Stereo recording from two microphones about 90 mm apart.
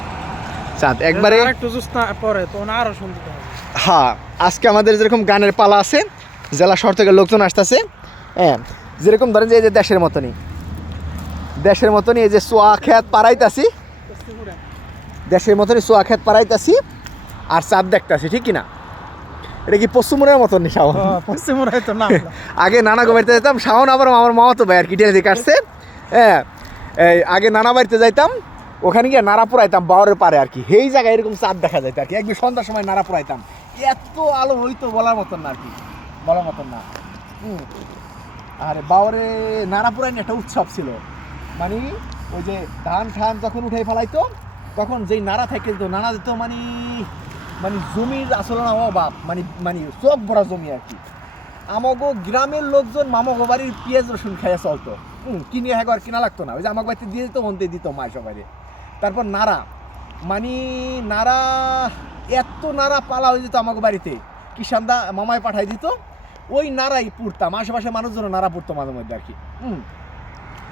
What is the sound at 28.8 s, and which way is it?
Speech, 20° left (ahead or behind).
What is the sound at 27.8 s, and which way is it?
Speech, 5° right (ahead or behind).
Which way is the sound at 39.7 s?
40° left (ahead or behind).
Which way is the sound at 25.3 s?
20° right (ahead or behind).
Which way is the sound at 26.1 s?
5° left (ahead or behind).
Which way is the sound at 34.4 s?
10° left (ahead or behind).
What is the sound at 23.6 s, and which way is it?
Speech, 5° left (ahead or behind).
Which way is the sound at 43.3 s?
5° left (ahead or behind).